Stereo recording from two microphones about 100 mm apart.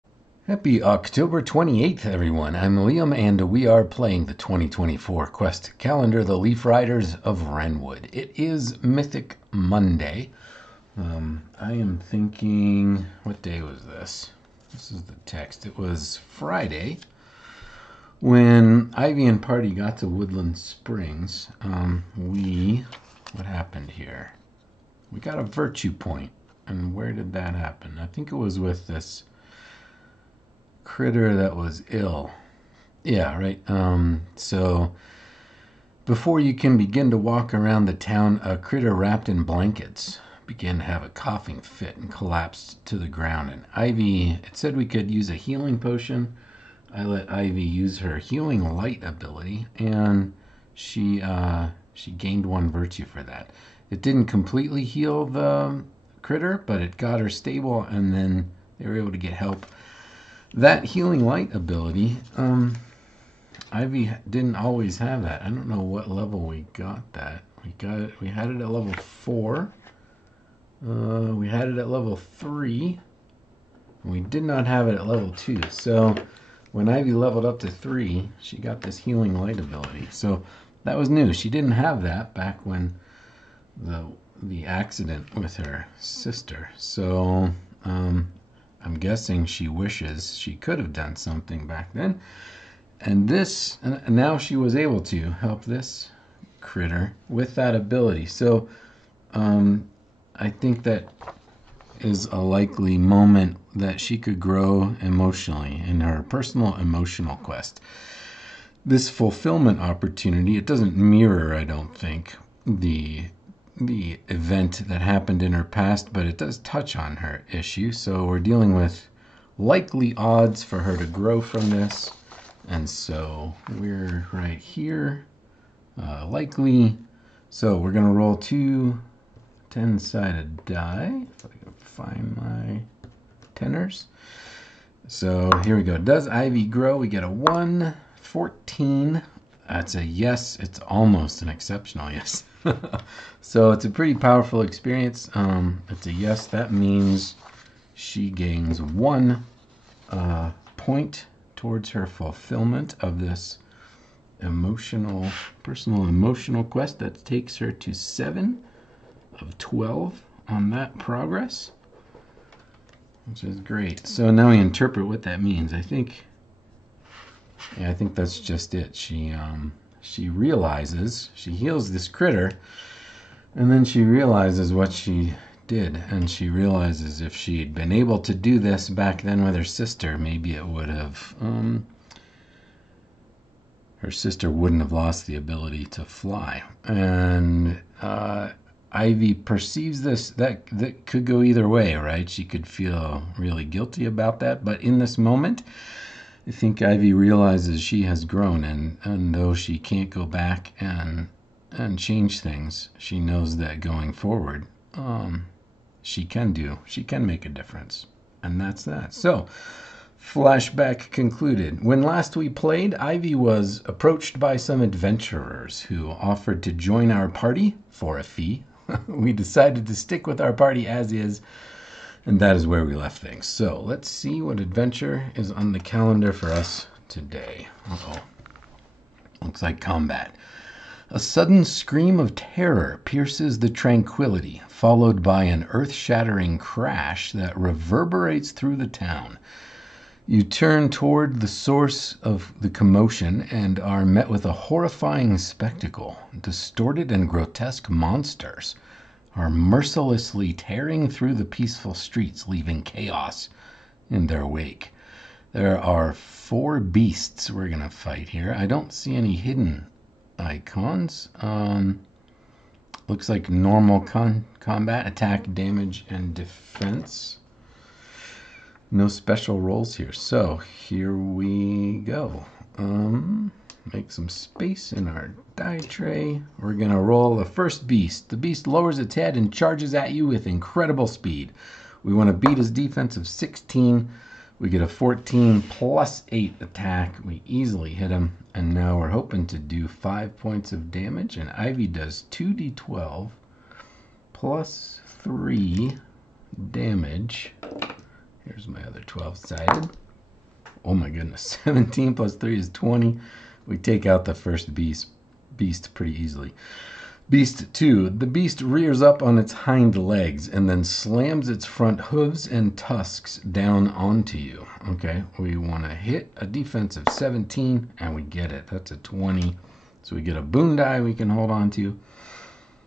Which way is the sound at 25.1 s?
Centre (ahead or behind).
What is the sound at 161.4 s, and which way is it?
Speech, 5° right (ahead or behind).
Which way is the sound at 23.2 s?
Centre (ahead or behind).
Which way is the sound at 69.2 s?
5° left (ahead or behind).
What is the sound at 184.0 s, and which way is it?
Speech, centre (ahead or behind).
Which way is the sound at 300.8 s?
10° left (ahead or behind).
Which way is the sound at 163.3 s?
Centre (ahead or behind).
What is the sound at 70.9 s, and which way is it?
Speech, 5° left (ahead or behind).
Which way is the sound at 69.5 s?
20° left (ahead or behind).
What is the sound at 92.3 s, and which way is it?
Speech, centre (ahead or behind).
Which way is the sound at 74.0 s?
Centre (ahead or behind).